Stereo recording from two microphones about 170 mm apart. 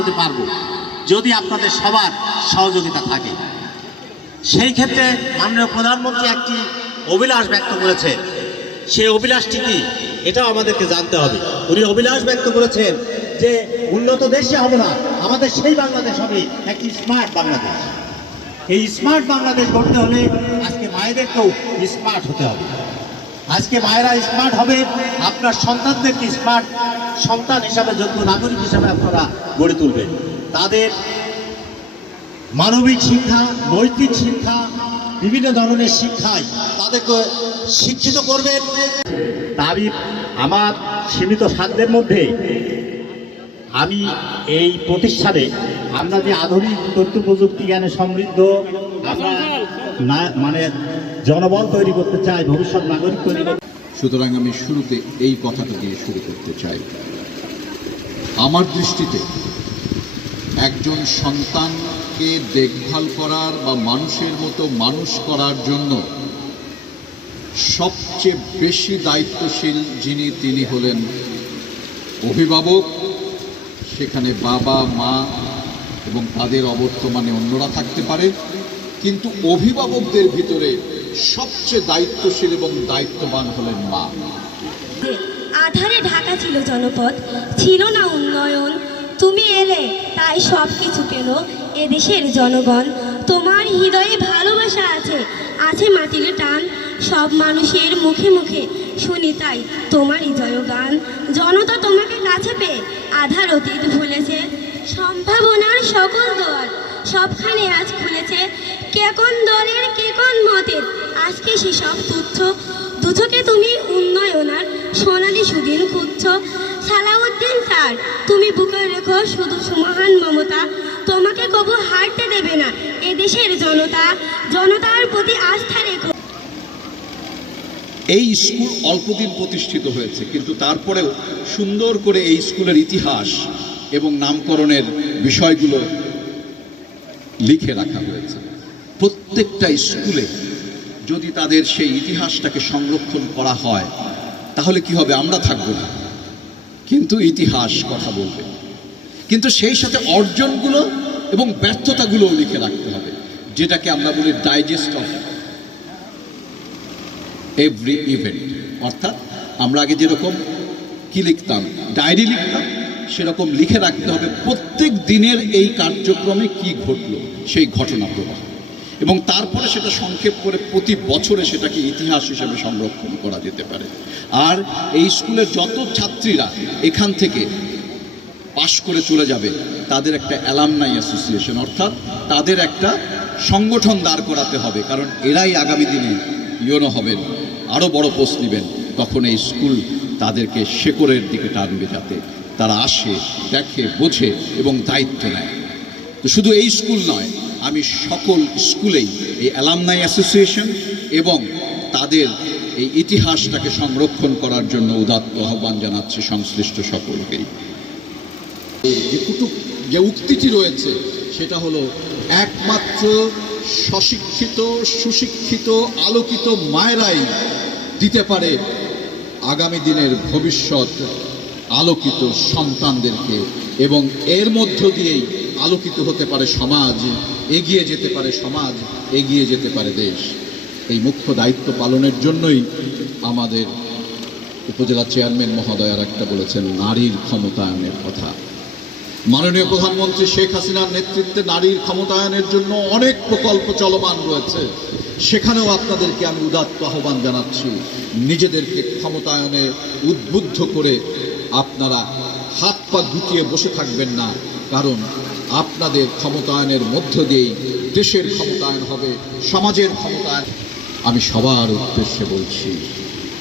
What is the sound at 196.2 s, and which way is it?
A man's voice, 90° right.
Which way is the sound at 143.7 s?
45° right (ahead or behind).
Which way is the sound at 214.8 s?
45° right (ahead or behind).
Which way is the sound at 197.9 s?
45° right (ahead or behind).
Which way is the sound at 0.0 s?
30° left (ahead or behind).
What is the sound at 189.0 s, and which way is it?
A man's voice, 90° right.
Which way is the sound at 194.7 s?
45° right (ahead or behind).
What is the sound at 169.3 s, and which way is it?
A man's voice, 45° right (ahead or behind).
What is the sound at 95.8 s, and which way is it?
A woman's voice, 85° right.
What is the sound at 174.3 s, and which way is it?
A man's voice, 45° right (ahead or behind).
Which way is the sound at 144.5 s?
50° right (ahead or behind).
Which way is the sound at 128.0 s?
50° right (ahead or behind).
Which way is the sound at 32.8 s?
65° right (ahead or behind).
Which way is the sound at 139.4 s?
50° right (ahead or behind).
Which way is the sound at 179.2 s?
45° right (ahead or behind).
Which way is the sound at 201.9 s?
45° right (ahead or behind).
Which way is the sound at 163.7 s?
45° right (ahead or behind).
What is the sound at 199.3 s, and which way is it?
A man's voice, 45° right (ahead or behind).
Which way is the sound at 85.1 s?
90° right.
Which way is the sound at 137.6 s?
45° right (ahead or behind).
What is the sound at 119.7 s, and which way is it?
A man's voice, 75° right (ahead or behind).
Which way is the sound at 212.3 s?
45° right (ahead or behind).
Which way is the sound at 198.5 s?
90° right.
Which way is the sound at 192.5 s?
45° right (ahead or behind).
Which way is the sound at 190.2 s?
45° right (ahead or behind).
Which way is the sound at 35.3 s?
60° right (ahead or behind).